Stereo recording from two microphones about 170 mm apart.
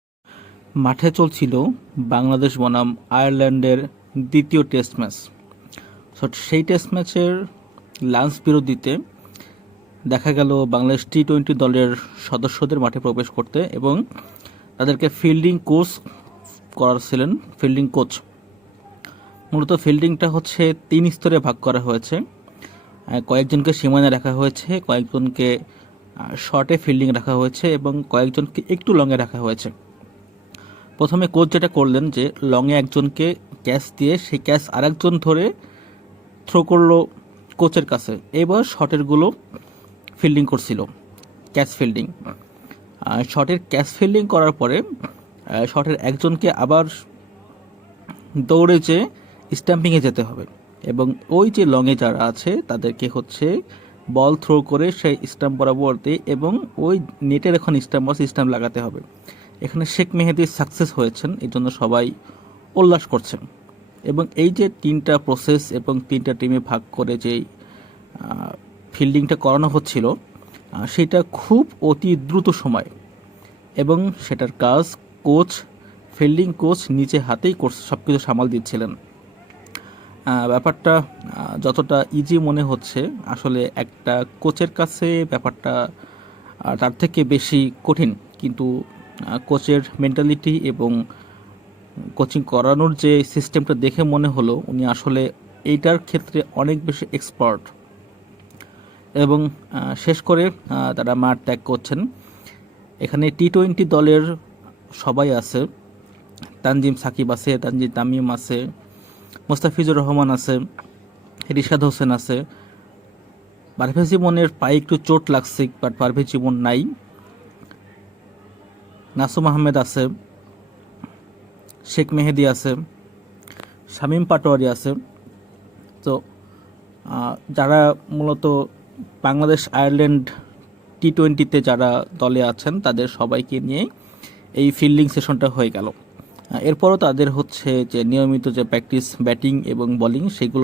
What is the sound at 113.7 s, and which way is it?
A man's voice, 30° right (ahead or behind).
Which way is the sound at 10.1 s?
35° right (ahead or behind).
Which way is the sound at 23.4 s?
30° right (ahead or behind).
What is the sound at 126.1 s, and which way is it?
Speech, 25° right (ahead or behind).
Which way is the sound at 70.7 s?
30° right (ahead or behind).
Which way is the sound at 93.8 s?
30° right (ahead or behind).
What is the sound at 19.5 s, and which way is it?
Speech, 30° right (ahead or behind).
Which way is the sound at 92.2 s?
30° right (ahead or behind).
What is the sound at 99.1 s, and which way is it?
A man's voice, 30° right (ahead or behind).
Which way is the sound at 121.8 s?
25° right (ahead or behind).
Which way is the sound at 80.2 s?
30° right (ahead or behind).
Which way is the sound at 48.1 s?
30° right (ahead or behind).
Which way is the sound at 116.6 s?
30° right (ahead or behind).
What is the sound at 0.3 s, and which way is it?
Speech, 40° right (ahead or behind).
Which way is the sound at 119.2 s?
25° right (ahead or behind).